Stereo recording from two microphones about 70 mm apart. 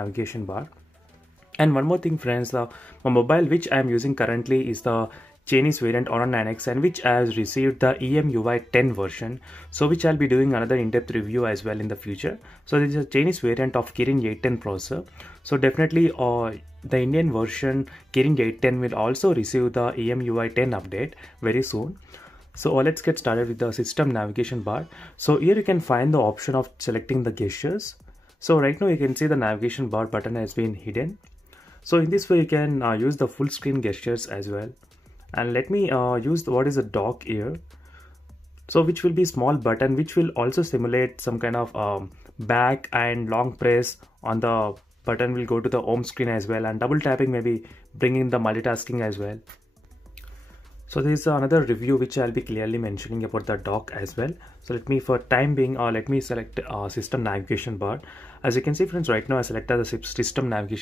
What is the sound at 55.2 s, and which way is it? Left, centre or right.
Speech, left.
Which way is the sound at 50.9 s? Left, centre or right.
Left.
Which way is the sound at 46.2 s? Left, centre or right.
Left.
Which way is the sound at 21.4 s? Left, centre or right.
Left.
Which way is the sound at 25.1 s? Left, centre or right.
Left.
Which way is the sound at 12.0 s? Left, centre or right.
Centre.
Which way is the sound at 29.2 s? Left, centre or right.
Centre.